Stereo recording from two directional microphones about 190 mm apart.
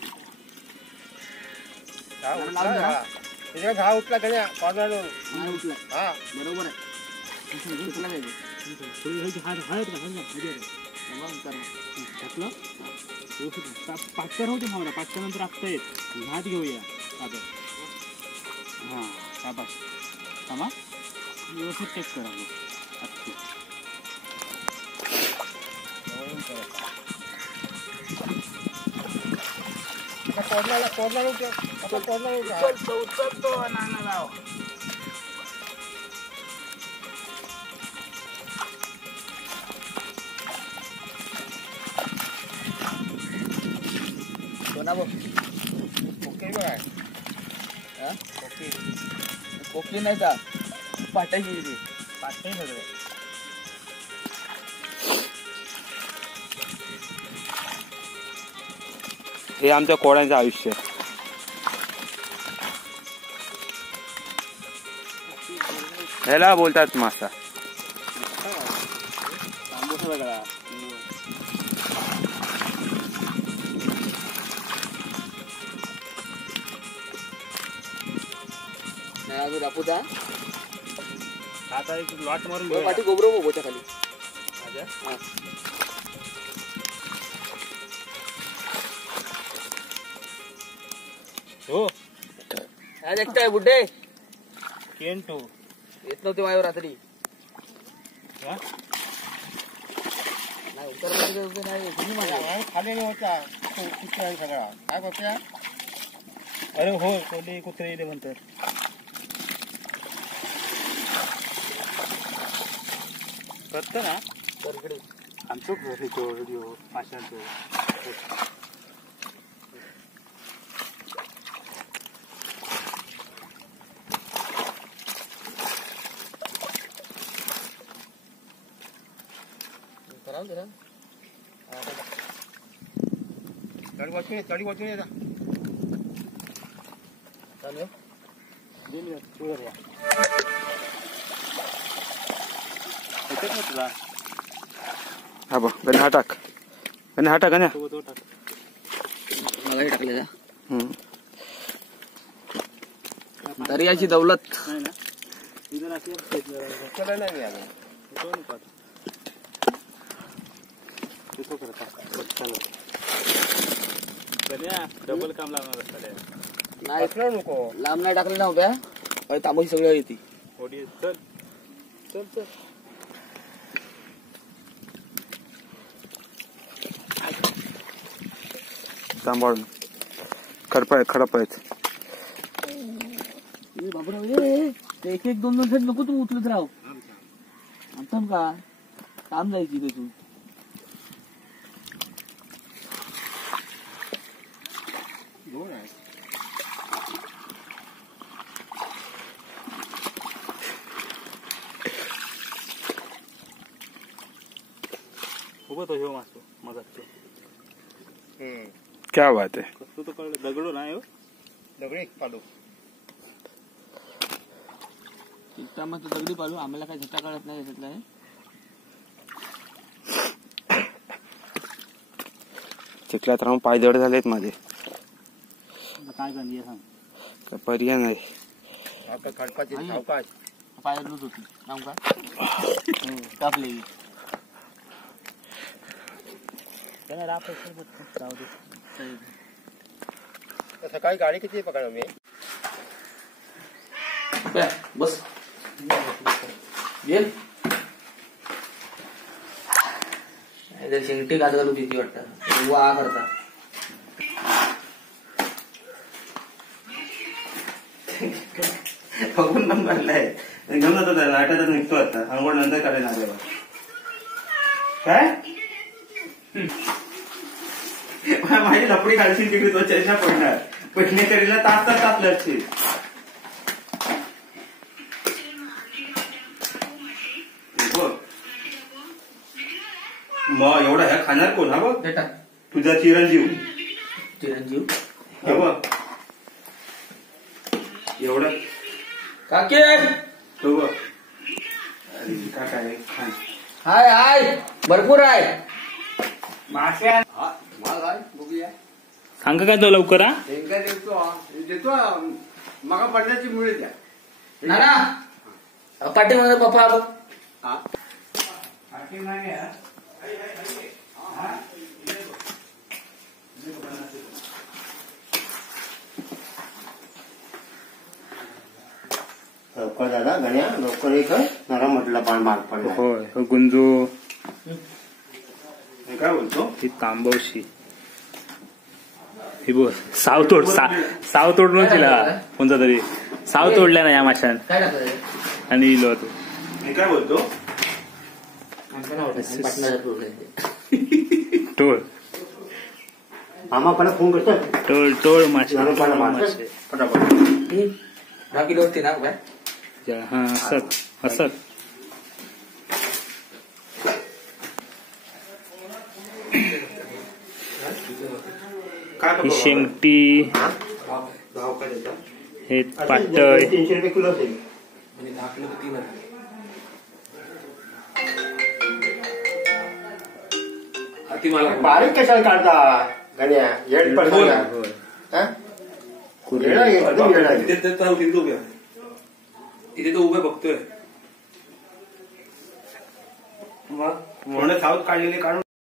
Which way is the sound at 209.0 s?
15° left (ahead or behind).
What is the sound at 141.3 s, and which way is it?
Trickle, 25° left (ahead or behind).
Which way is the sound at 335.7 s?
25° left (ahead or behind).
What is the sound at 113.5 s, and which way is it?
Pour, 30° left (ahead or behind).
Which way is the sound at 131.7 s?
20° left (ahead or behind).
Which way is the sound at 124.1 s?
15° left (ahead or behind).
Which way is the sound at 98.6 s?
20° left (ahead or behind).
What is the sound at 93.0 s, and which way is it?
Speech, 60° left (ahead or behind).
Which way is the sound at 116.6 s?
15° left (ahead or behind).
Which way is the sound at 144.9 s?
15° left (ahead or behind).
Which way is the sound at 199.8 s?
5° left (ahead or behind).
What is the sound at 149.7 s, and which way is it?
Speech, 60° left (ahead or behind).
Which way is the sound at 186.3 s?
45° left (ahead or behind).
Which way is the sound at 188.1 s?
20° left (ahead or behind).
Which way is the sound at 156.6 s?
10° left (ahead or behind).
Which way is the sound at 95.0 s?
40° left (ahead or behind).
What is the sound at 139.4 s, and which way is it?
Speech, 15° left (ahead or behind).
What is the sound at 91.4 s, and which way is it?
Music, 35° right (ahead or behind).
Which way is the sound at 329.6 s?
35° left (ahead or behind).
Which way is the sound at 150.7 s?
30° left (ahead or behind).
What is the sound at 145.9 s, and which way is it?
Speech, 15° left (ahead or behind).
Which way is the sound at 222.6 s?
30° left (ahead or behind).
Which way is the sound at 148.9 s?
35° left (ahead or behind).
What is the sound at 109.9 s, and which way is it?
Stream, 35° left (ahead or behind).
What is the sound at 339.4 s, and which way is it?
Speech, 20° left (ahead or behind).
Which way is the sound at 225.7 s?
30° left (ahead or behind).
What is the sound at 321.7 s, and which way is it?
Speech, 15° left (ahead or behind).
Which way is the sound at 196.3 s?
25° left (ahead or behind).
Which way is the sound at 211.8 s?
60° left (ahead or behind).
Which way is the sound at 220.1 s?
40° left (ahead or behind).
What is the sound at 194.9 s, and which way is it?
Splash, 65° left (ahead or behind).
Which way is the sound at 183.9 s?
15° left (ahead or behind).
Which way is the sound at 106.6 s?
45° left (ahead or behind).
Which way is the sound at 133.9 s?
65° left (ahead or behind).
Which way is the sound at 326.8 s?
25° left (ahead or behind).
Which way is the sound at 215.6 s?
25° left (ahead or behind).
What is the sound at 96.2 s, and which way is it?
Speech, 55° left (ahead or behind).